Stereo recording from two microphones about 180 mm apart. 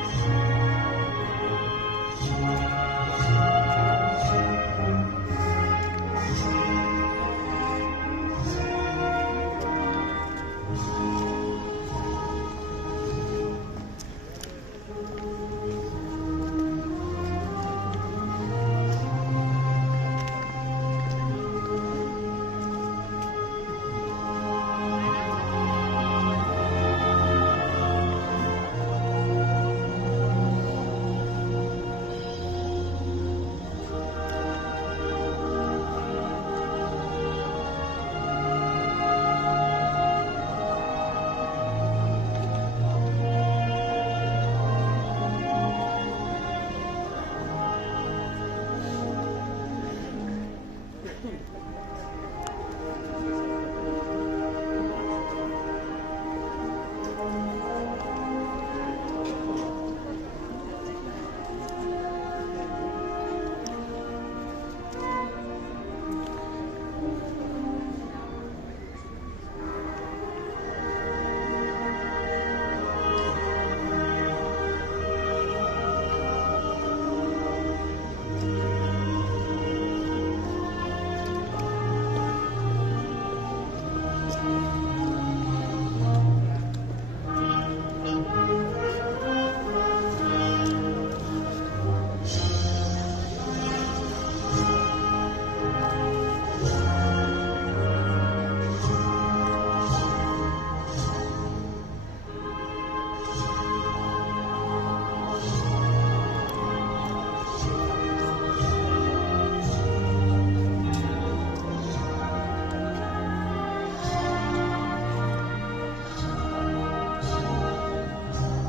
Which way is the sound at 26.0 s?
30° right (ahead or behind).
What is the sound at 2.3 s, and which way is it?
Music, 35° right (ahead or behind).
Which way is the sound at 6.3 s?
65° right (ahead or behind).